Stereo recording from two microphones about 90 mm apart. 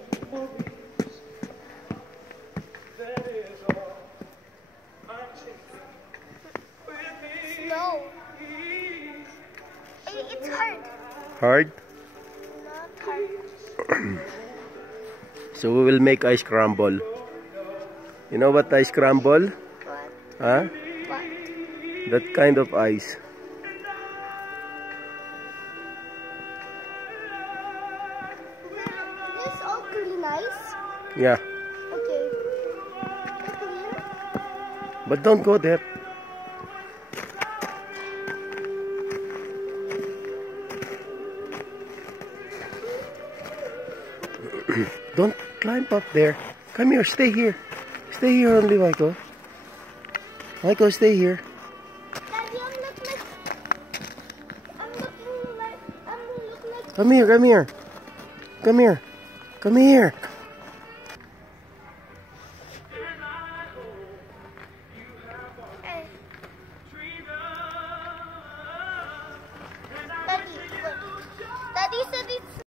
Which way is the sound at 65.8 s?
25° right (ahead or behind).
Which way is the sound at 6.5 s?
25° left (ahead or behind).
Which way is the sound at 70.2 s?
30° right (ahead or behind).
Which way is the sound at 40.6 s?
25° left (ahead or behind).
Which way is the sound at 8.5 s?
40° right (ahead or behind).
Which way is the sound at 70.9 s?
15° right (ahead or behind).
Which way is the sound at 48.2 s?
30° right (ahead or behind).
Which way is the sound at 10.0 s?
25° left (ahead or behind).